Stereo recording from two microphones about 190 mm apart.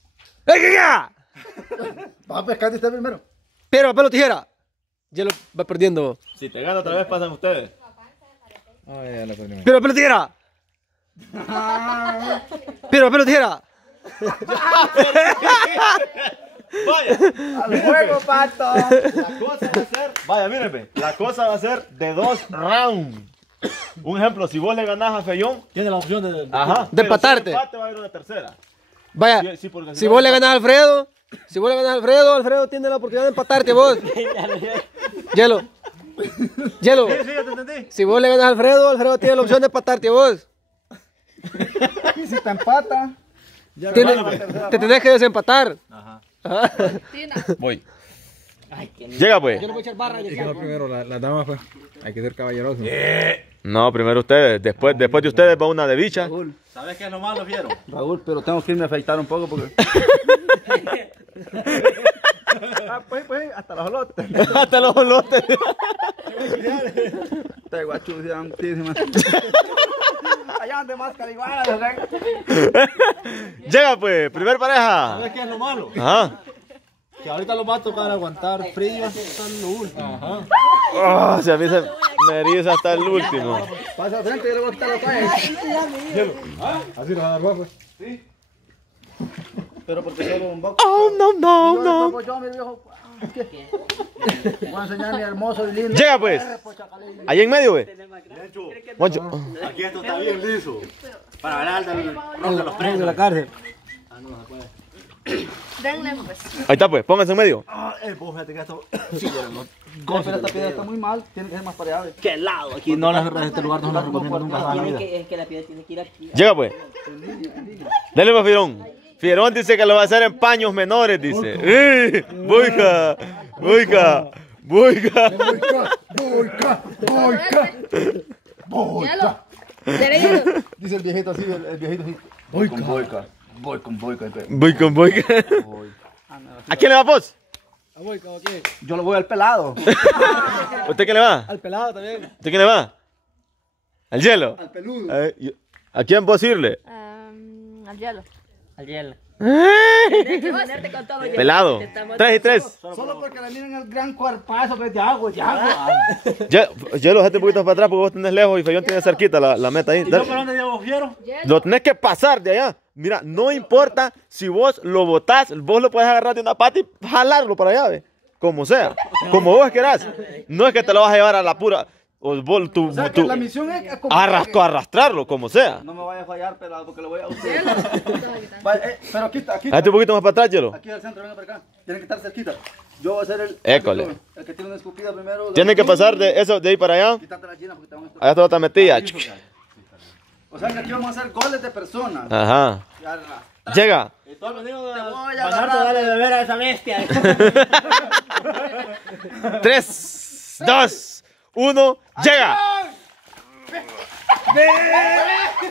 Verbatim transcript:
Vamos a pescar usted primero. Pero papel o tijera. Ya lo va perdiendo. Si te gano otra vez pasan ustedes. Ay, ya pero papel o tijera. Pero papel o tijera. Vaya, al juego, pato. La cosa va a ser, vaya, mírenme, la cosa va a ser de dos rounds. Un ejemplo, si vos le ganás a Fellón, tiene la opción de, de, ajá, de empatarte. Si empate va a haber una tercera. Vaya, sí, sí, si, si vos le ganás a Alfredo, si vos le ganás a Alfredo, Alfredo tiene la oportunidad de empatarte vos. Hielo. Hielo. Sí, sí, ya te entendí. Si vos le ganás a Alfredo, Alfredo tiene la opción de empatarte vos. Y si te empata, ya tiene, te tenés que desempatar. Ajá. Ajá. Voy. Ay, llega pues. Yo no voy a echar barra. No, primero las la damas pues. Hay que ser caballeroso. Yeah. No, primero ustedes. Después, después de ustedes va una de bicha. Raúl. ¿Sabes qué es lo malo, Fiero? Raúl, pero tengo que irme a afeitar un poco porque... ah, pues, pues, hasta los olotes. Hasta los olotes. Te guachudean muchísimas. Allá ande máscara igual. Llega pues, primer pareja. ¿Sabes qué es lo malo? Ajá. Que ahorita los va a tocar aguantar frío hasta el último. Ajá. Oh, si a mí se me eriza hasta el último. Pasa al frente y luego está la toalla. Así lo va a dar pues. Sí. Pero porque solo un box. Oh, no, no, no. Yo, mi viejo. Voy a enseñar a mi hermoso y lindo. Llega pues. Ahí en medio, güey. Moncho. Aquí esto está bien liso. Para hablar de los presos de la cárcel. Ah, no, no se puede. Denle pues. Ahí está pues, pónganse en medio. Ah, eh, pues fíjate que esto... Sí, no. Pero esta piedra está muy mal, tiene que ser más pareable. ¡Qué lado! Aquí no las de este lugar no las recomiendo nunca en la vida. Es que la piedra tiene que ir aquí. Llega pues. Dale pues, Fierón. Fierón dice que lo va a hacer en paños menores, dice. ¡Eh! ¡Boica! ¡Boica! ¡Boica! ¡Boica! ¡Boica! ¡Boica! Dice el viejito así, el viejito así. ¡Boica! ¡Boica! Voy con Boica. Voy con Boica. ¿A quién le va vos? A Boica, ¿o qué? Yo lo voy al pelado. ¿Usted qué le va? Al pelado también. ¿Usted qué le va? ¿Al hielo? Al peludo. ¿A quién vos irle? Um, al hielo. Al hielo. Pelado. Tres y tres. Solo porque le miren el gran cuerpazo que es de agua, de agua. Hielo, déjate un poquito para atrás porque vos tenés lejos y Fellón tiene cerquita la, la meta ahí. ¿Y yo por dónde llevo, Fiero? Lo tenés que pasar de allá. Mira, no importa si vos lo botás, vos lo podés agarrar de una pata y jalarlo para allá, ¿ve? Como sea, como vos querás. No es que te lo vas a llevar a la pura... O vos, tu, o sea, tu, la misión es arrastro, que... arrastrarlo, como sea. No me vaya a fallar, pelado, porque lo voy a usar. eh, pero aquí está, aquí está. Hazte un poquito más para atrás, Hielo. Aquí al centro, venga para acá. Tiene que estar cerquita. Yo voy a ser el... École. El, el que tiene una escupida primero. Tiene que pasar de eso, de ahí para allá. Quítate la china porque te van a estar... Allá está otra metida. O sea que aquí vamos a hacer goles de personas. Ajá. Llega. Y todos los niños te voy a darle de beber a esa bestia. Tres, dos, uno, llega.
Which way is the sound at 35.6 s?
40° left (ahead or behind).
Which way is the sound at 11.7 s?
20° right (ahead or behind).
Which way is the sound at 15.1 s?
Centre (ahead or behind).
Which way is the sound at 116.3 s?
5° left (ahead or behind).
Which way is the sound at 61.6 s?
10° left (ahead or behind).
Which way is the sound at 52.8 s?
15° left (ahead or behind).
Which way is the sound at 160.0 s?
10° right (ahead or behind).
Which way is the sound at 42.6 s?
20° left (ahead or behind).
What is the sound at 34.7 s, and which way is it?
Snicker, 45° left (ahead or behind).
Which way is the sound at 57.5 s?
35° left (ahead or behind).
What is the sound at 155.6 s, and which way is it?
Speech, 45° right (ahead or behind).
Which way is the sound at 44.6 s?
5° left (ahead or behind).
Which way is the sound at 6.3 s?
30° left (ahead or behind).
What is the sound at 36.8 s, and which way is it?
A man's voice, 5° left (ahead or behind).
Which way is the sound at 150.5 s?
55° right (ahead or behind).